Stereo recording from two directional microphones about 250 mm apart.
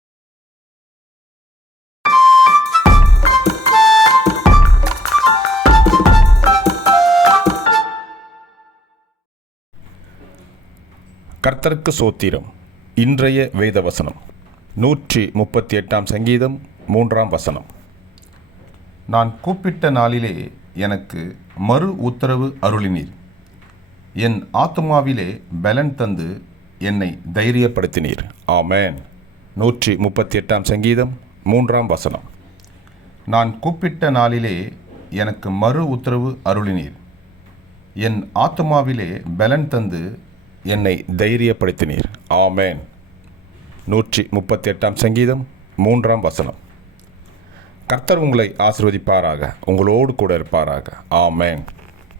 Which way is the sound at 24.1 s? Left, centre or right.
Centre.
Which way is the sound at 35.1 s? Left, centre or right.
Centre.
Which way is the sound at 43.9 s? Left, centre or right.
Right.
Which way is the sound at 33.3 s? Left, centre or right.
Centre.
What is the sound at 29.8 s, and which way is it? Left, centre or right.
Speech, right.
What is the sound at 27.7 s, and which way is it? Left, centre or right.
Speech, right.